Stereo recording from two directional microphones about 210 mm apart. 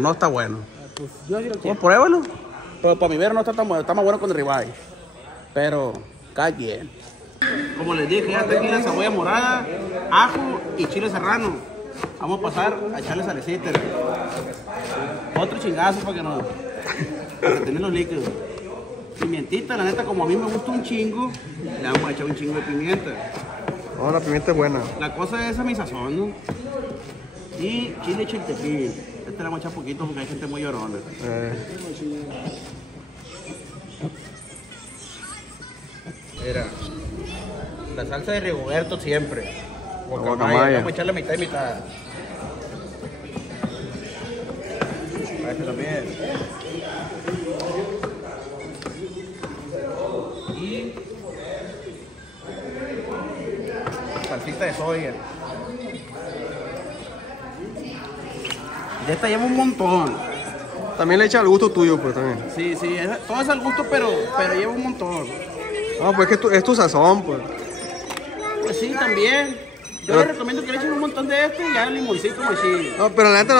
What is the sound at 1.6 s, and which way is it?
Speech, 5° right (ahead or behind).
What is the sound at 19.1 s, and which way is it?
A man's voice, 5° right (ahead or behind).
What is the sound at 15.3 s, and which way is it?
A man's voice, 5° right (ahead or behind).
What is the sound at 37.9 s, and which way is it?
A man's voice, centre (ahead or behind).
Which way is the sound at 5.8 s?
20° right (ahead or behind).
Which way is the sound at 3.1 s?
20° right (ahead or behind).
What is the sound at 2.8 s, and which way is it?
A man's voice, 45° right (ahead or behind).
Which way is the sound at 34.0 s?
Centre (ahead or behind).